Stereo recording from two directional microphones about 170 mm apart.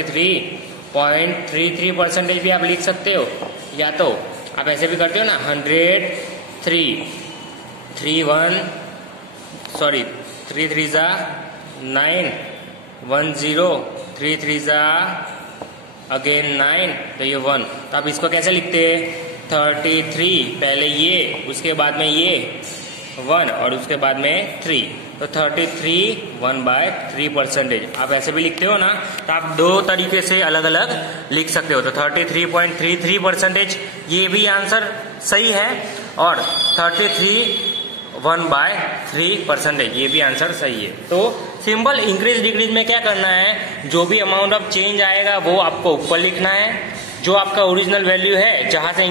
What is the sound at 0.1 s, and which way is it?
A man's voice, 30° left (ahead or behind).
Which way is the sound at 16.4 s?
30° left (ahead or behind).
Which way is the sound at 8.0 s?
30° left (ahead or behind).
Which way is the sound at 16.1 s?
30° left (ahead or behind).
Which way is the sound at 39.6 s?
35° left (ahead or behind).